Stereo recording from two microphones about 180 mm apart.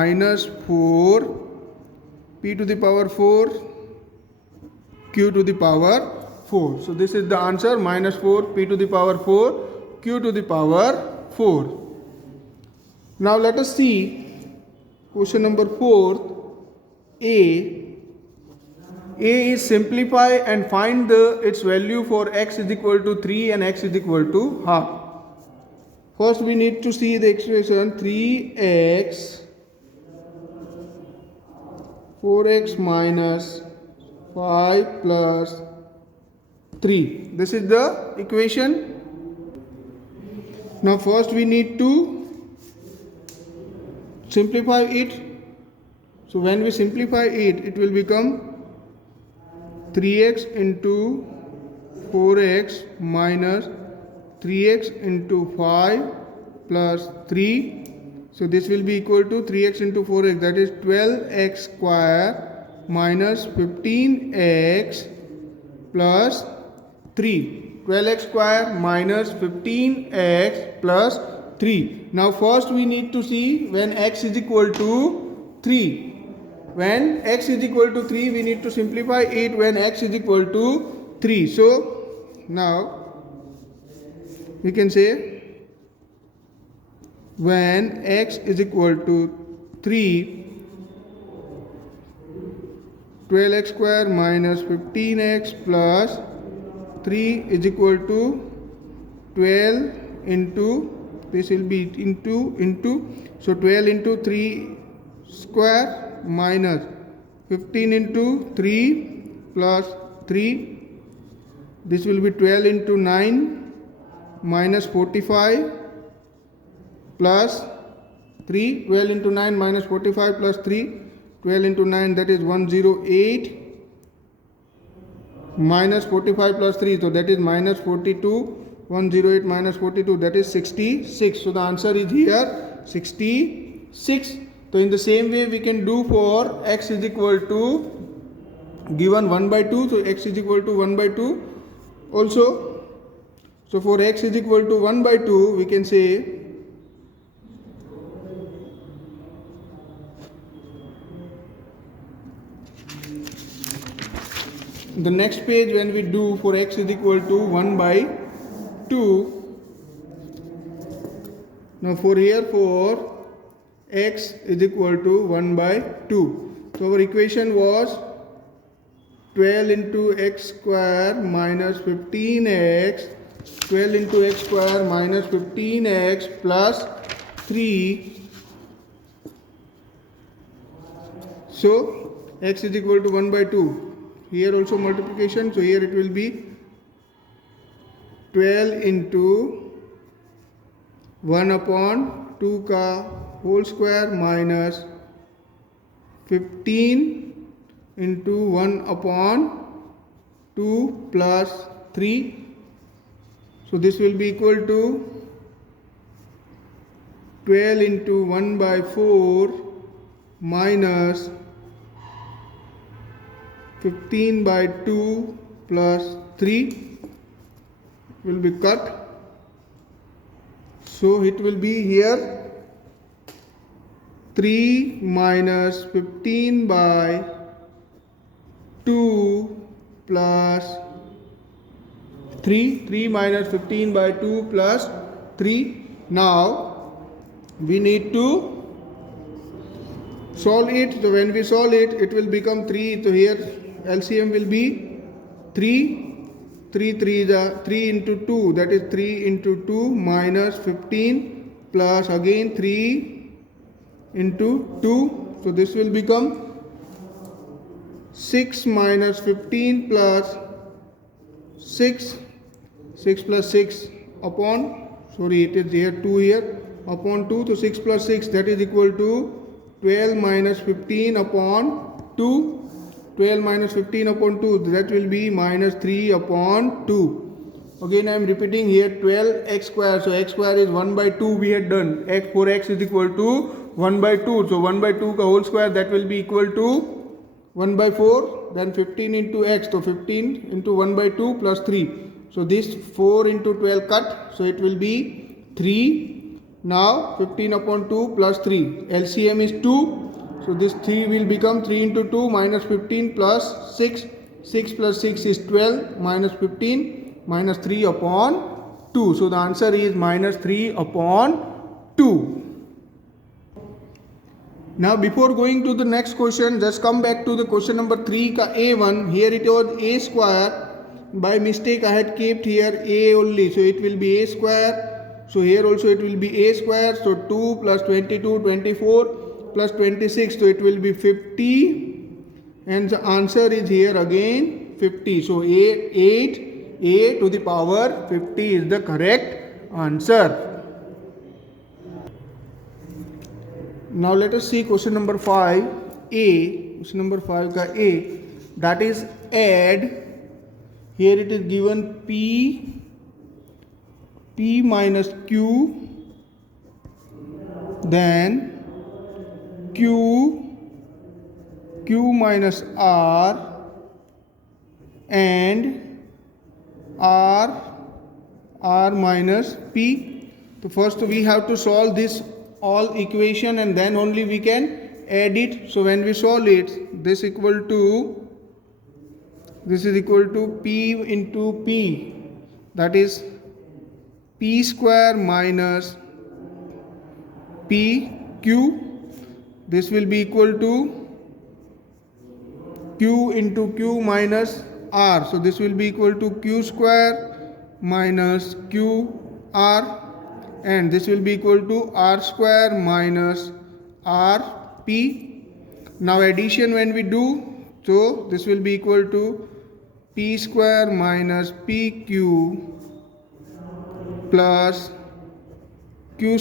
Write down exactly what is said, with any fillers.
minus four p to the power four q to the power four. So this is the answer, minus four p to the power four q to the power four. Now let us see question number four. A. A is simplify and find the its value for x is equal to three and x is equal to half. First we need to see the expression three x four x minus five plus three. This is the equation. Now first we need to simplify it. So when we simplify it, it will become three x into four x minus three x into five plus three. So this will be equal to three x into four x, that is twelve x square minus fifteen x plus three. twelve x square minus fifteen x plus three. Now first we need to see when x is equal to three. When x is equal to three, we need to simplify it when x is equal to three. So now we can say when x is equal to three, twelve x square minus fifteen x plus three is equal to twelve into, this will be into into so twelve into three square minus fifteen into three plus three, this will be twelve into nine minus forty-five plus three, twelve into nine minus forty-five plus three, twelve into nine, that is one hundred eight minus forty-five plus three, so that is minus forty-two, one hundred eight minus forty-two, that is sixty-six. So the answer is here sixty-six. So in the same way we can do for x is equal to given one by two, so x is equal to one by two also. So for x is equal to one by two, we can say the next page when we do for x is equal to one by two. Now for here for x is equal to one by two. So our equation was twelve into x square minus fifteen x, twelve into x square minus fifteen x plus three. So x is equal to one by two. Here also multiplication, so here it will be twelve into one upon two ka whole square minus fifteen into one upon two plus three. So this will be equal to twelve into one by four minus fifteen by two plus three will be cut. So it will be here three minus fifteen by two plus three, three minus fifteen by two plus three. Now we need to solve it. So when we solve it, it will become three. So here L C M will be three, three, three, the three into two, that is three into two minus fifteen plus again three into two. So this will become six minus fifteen plus six, six plus six upon, sorry it is here two here, upon two. So six plus six, that is equal to twelve minus fifteen upon two. twelve minus fifteen upon two, that will be minus three upon two. Again I am repeating here, twelve x square. So x square is one by two we had done. X, four x is equal to one by two. So one by two ka whole square, that will be equal to one by four. Then fifteen into x. So fifteen into one by two plus three. So this four into twelve cut. So it will be three. Now fifteen upon two plus three. L C M is two. So this three will become three into two minus fifteen plus six. six plus six is twelve minus fifteen minus three upon two. So the answer is minus three upon two. Now before going to the next question, just come back to the question number three ka A one. Here it was a square. By mistake I had kept here a only. So it will be a square. So here also it will be a square. So two plus twenty-two, twenty-four plus twenty-six. So it will be fifty. And the answer is here again fifty. So eight, eight, a to the power fifty is the correct answer. Now let us see question number five. A. Question number five ka A. That is add. Here it is given P. P minus Q. Then Q. Q minus R. And R. R minus P. So first we have to solve this all equation and then only we can add it. So when we solve it, this equal to, this is equal to P into P, that is P square minus P Q. This will be equal to Q into Q minus R. So this will be equal to Q square minus Q R. And this will be equal to R square minus R P. Now addition when we do, so this will be equal to P square minus P Q plus Q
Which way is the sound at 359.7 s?
35° left (ahead or behind).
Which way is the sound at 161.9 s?
50° left (ahead or behind).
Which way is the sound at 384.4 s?
55° left (ahead or behind).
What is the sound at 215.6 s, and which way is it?
Music, 50° left (ahead or behind).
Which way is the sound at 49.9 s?
50° left (ahead or behind).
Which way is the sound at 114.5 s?
45° left (ahead or behind).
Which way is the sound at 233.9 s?
45° right (ahead or behind).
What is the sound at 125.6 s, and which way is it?
A man's voice, 40° left (ahead or behind).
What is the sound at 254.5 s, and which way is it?
A man's voice, 45° left (ahead or behind).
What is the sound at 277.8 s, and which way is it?
A man's voice, 20° left (ahead or behind).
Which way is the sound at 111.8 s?
45° left (ahead or behind).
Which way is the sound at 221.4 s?
20° left (ahead or behind).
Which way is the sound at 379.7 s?
60° left (ahead or behind).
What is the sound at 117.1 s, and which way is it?
A man's voice, 45° left (ahead or behind).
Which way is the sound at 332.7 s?
45° left (ahead or behind).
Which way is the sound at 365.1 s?
40° left (ahead or behind).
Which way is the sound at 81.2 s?
50° left (ahead or behind).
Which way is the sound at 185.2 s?
50° left (ahead or behind).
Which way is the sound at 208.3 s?
50° left (ahead or behind).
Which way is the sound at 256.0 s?
30° left (ahead or behind).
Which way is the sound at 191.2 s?
50° left (ahead or behind).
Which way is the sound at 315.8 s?
20° left (ahead or behind).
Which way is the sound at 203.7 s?
45° left (ahead or behind).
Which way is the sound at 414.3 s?
55° left (ahead or behind).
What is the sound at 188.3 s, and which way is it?
Speech, 50° left (ahead or behind).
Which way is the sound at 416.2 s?
60° left (ahead or behind).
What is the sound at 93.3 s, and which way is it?
Speech, 45° left (ahead or behind).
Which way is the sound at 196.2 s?
50° left (ahead or behind).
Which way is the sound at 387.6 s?
55° left (ahead or behind).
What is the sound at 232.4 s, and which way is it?
Speech, 30° left (ahead or behind).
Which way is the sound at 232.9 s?
5° left (ahead or behind).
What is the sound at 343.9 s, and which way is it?
Speech, 35° left (ahead or behind).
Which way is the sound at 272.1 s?
30° left (ahead or behind).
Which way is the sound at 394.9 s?
50° left (ahead or behind).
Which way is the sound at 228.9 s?
50° left (ahead or behind).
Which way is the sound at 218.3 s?
55° left (ahead or behind).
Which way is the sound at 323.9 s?
40° left (ahead or behind).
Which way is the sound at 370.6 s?
50° left (ahead or behind).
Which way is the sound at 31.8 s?
35° left (ahead or behind).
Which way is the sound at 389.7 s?
55° left (ahead or behind).